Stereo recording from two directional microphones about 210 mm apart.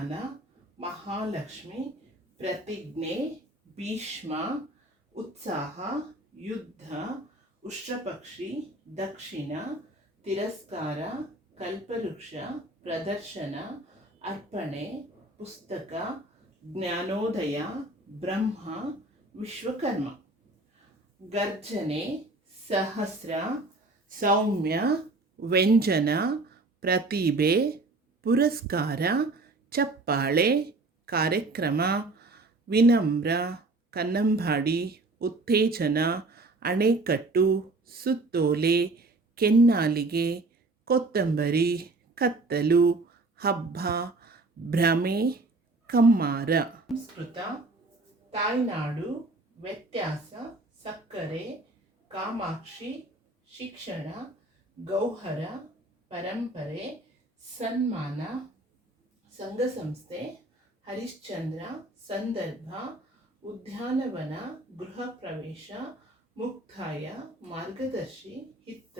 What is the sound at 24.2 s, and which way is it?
A woman's voice, 50° right (ahead or behind).